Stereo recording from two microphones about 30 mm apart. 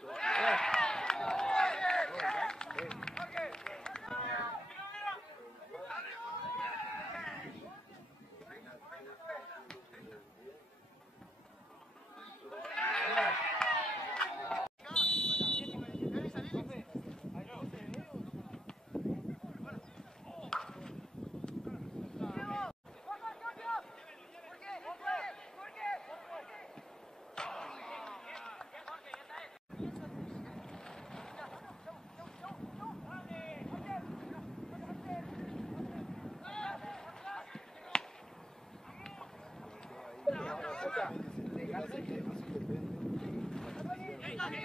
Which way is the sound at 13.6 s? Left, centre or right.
Left.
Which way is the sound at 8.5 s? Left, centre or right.
Left.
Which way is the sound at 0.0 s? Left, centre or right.
Left.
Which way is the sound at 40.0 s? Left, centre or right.
Centre.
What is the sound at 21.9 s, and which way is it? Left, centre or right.
Boat, left.